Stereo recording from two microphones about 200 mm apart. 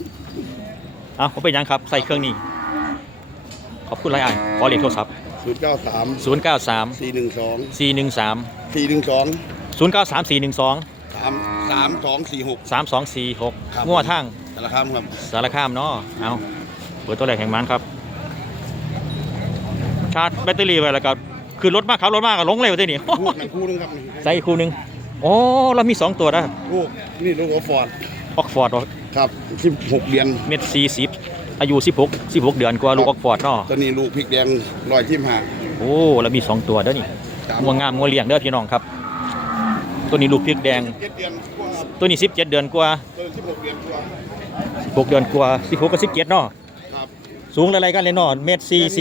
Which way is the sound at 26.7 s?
45° right (ahead or behind).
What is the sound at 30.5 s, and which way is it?
Speech, 5° left (ahead or behind).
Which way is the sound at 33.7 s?
55° right (ahead or behind).